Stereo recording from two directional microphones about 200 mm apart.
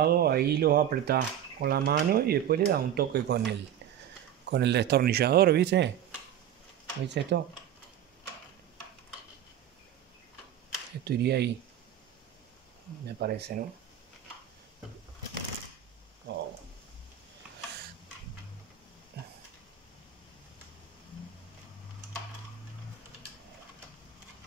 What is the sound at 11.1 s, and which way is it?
Speech, 55° right (ahead or behind).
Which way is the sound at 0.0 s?
50° right (ahead or behind).